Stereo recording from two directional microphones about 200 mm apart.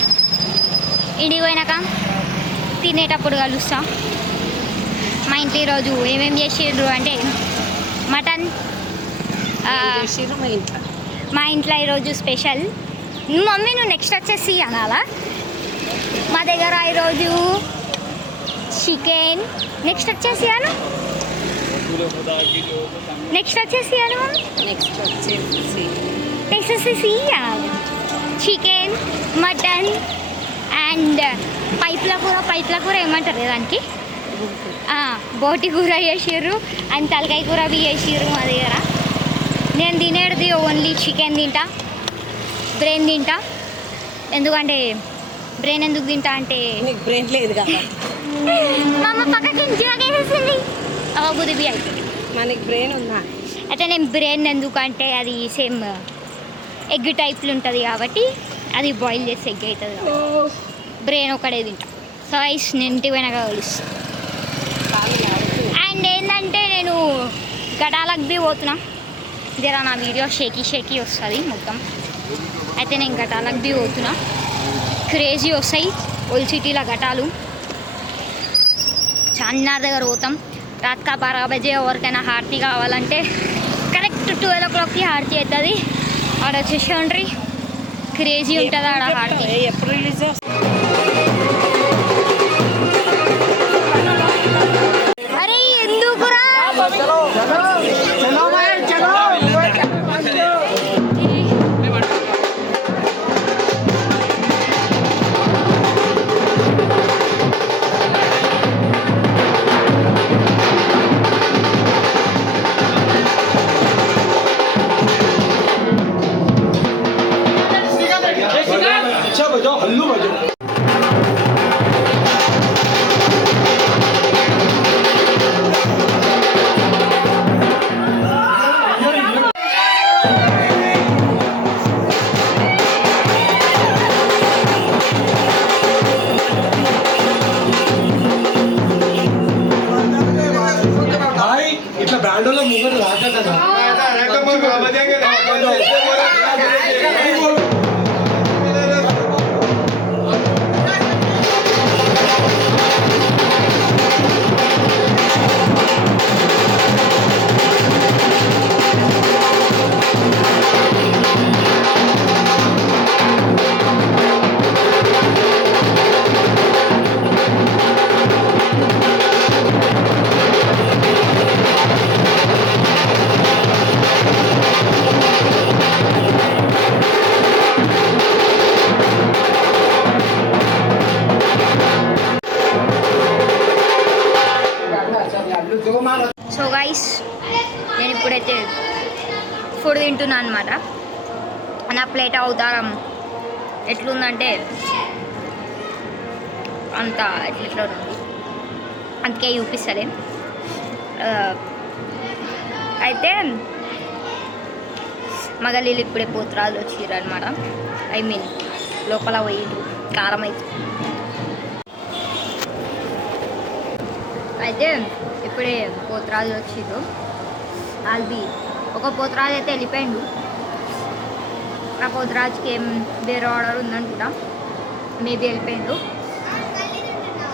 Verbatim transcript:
ఇంటికి పోయినాక తినేటప్పుడు కలుస్తా. మా ఇంట్లో ఈరోజు ఏమేమి చేసిర్రు అంటే మటన్. మా ఇంట్లో ఈరోజు స్పెషల్. మమ్మీ నువ్వు నెక్స్ట్ వచ్చేసి అనాలా. మా దగ్గర ఈరోజు చికెన్. నెక్స్ట్ వచ్చేసి అను నెక్స్ట్ వచ్చేసి అను నెక్స్ట్ వచ్చేసి నెక్స్ట్ వచ్చేసి చికెన్, మటన్ అండ్ పైపుల కూర. పైపుల కూర ఏమంటారు దానికి? బోటి కూర చేసిర్రు అండ్ తలకాయ కూర అవి చేసిర్రు మా దగ్గర. నేను తినేది ఓన్లీ చికెన్ తింటా, బ్రెయిన్ తింటా. ఎందుకంటే బ్రెయిన్ ఎందుకు తింటా అంటే బ్రెయిన్ లేదు కదా. మా అమ్మ పక్కకి ఇంటివేసేసింది బుద్ధి బి అయిపోయింది. మనకి బ్రెయిన్ ఉందా అయితే నేను బ్రెయిన్ ఎందుకంటే అది సేమ్ ఎగ్ టైప్లు ఉంటుంది కాబట్టి అది బాయిల్ చేసి ఎగ్ అవుతుంది కాబట్టి బ్రెయిన్ ఒకటే తింటా. సో ఐస్ నేను ఇంటికి పోయినాక కలుస్తాను. అండ్ ఏంటంటే నేను గడాలకు బి పోతున్నా. జర నా వీడియో షేకీ షేకీ వస్తుంది మొత్తం. అయితే నేను గటాలకు బి పోతున్నా. క్రేజీ వస్తాయి ఓల్డ్ సిటీలో గటాలు. చార్మినార్ దగ్గర పోతాం. రాత్కా బారా బజే ఎవరికైనా హారతి కావాలంటే కరెక్ట్ ట్వెల్వ్ ఓ క్లాక్కి హారతి అవుతుంది. ఆడ వచ్చేసి ఉండ్రి క్రేజీ ఉంటుంది ఆడ హారతి. ఎప్పుడు రిలీజ్ అరే ఎందుకురా సో గైస్ నేను ఇప్పుడైతే ఫుడ్ తింటున్నాను అనమాట. నా ప్లేట్ అవతారం ఎట్లుందంటే అంత ఎట్లా ఉంది, అందుకే చూపిస్తలే. అయితే మా గల్లీలు ఇప్పుడే పోతురాజు వచ్చిర్రు అనమాట. ఐ మీన్ లోపల పోయిండ్రు కారం అయితే. అయితే ఇప్పుడే పోతురాజు వచ్చిండు. అది ఒక పోతురాజు అయితే వెళ్ళిపోయిండు. ఆ పోతురాజుకి ఏం వేరే ఆర్డర్ ఉందనుకుంటా, మేబీ వెళ్ళిపోయిండు.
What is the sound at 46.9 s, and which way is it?
Speech, 35° right (ahead or behind).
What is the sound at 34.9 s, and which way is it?
Speech, 5° left (ahead or behind).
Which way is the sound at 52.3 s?
35° right (ahead or behind).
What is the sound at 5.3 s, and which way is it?
Speech, centre (ahead or behind).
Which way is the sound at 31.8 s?
10° right (ahead or behind).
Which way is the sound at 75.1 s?
Centre (ahead or behind).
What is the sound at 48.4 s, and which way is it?
Speech, 10° left (ahead or behind).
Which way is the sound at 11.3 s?
10° left (ahead or behind).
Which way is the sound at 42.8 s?
Centre (ahead or behind).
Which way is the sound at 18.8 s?
15° left (ahead or behind).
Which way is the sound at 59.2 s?
10° left (ahead or behind).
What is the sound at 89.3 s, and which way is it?
Speech, 35° right (ahead or behind).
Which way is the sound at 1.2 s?
5° left (ahead or behind).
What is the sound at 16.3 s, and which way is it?
Speech, 10° left (ahead or behind).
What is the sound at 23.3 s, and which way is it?
Speech, 5° left (ahead or behind).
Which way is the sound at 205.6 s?
10° right (ahead or behind).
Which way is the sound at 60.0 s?
40° right (ahead or behind).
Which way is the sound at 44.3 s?
15° left (ahead or behind).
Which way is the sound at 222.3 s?
Centre (ahead or behind).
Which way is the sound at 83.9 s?
Centre (ahead or behind).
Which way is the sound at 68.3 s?
10° left (ahead or behind).